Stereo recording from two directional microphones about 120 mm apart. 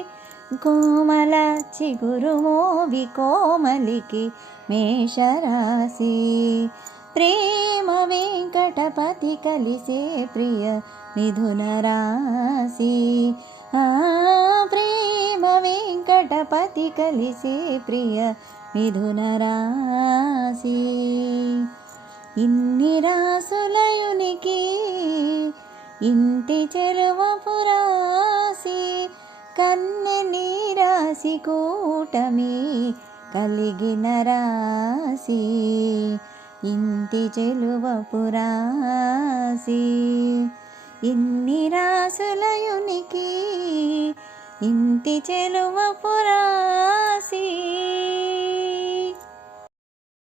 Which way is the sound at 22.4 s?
60° right (ahead or behind).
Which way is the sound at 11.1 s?
45° right (ahead or behind).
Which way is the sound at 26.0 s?
50° right (ahead or behind).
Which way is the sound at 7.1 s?
50° right (ahead or behind).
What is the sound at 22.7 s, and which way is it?
Music, 45° right (ahead or behind).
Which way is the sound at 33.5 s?
25° right (ahead or behind).